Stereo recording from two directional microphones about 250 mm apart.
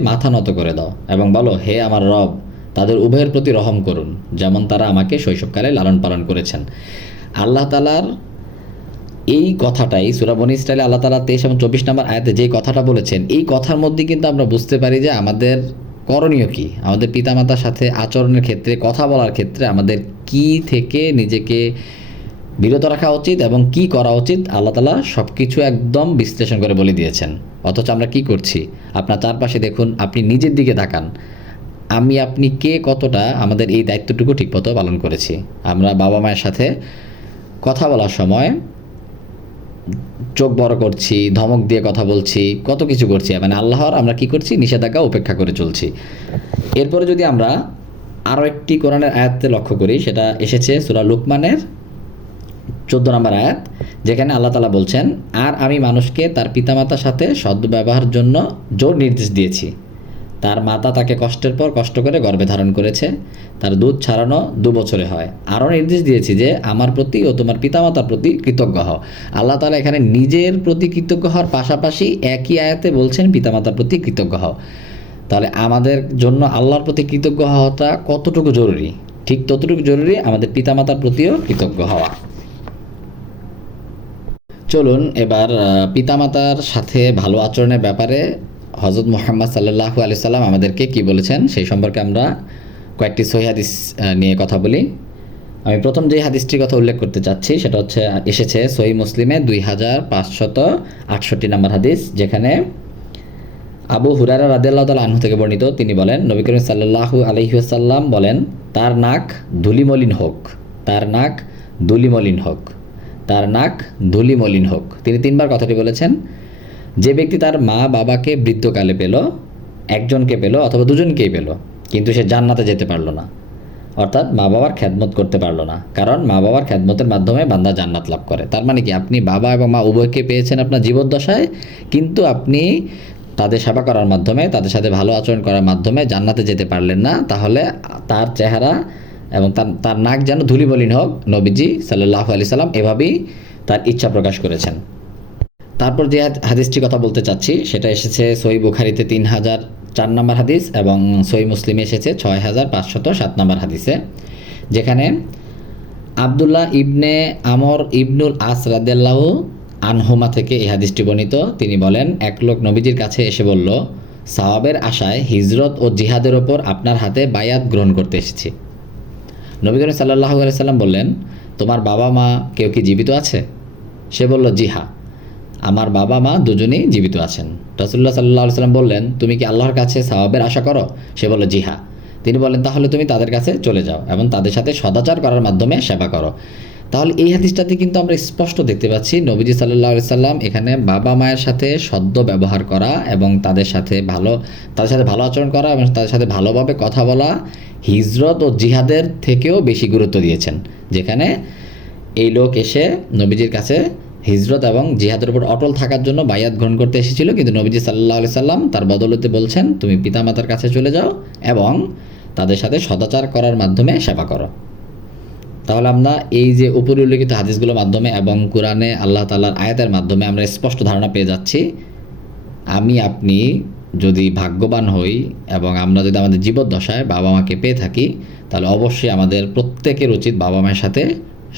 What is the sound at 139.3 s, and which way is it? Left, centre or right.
Speech, left.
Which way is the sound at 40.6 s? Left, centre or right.
Left.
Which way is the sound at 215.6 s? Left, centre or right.
Left.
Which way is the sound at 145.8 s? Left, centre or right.
Left.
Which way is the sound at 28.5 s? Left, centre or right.
Left.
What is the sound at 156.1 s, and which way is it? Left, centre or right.
Speech, left.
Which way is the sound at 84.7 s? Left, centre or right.
Left.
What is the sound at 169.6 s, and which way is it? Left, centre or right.
Speech, left.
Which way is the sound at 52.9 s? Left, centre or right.
Left.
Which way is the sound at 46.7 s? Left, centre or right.
Left.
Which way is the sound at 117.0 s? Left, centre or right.
Left.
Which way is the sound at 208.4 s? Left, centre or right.
Left.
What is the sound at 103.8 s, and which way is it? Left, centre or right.
Speech, left.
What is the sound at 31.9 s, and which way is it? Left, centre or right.
Speech, left.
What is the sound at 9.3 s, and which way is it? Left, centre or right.
Speech, left.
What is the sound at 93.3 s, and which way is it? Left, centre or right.
Speech, left.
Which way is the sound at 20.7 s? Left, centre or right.
Left.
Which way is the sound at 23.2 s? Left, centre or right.
Left.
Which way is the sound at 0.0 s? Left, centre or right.
Left.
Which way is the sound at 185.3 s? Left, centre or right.
Left.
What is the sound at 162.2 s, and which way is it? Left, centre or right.
Speech, left.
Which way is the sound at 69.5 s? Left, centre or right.
Left.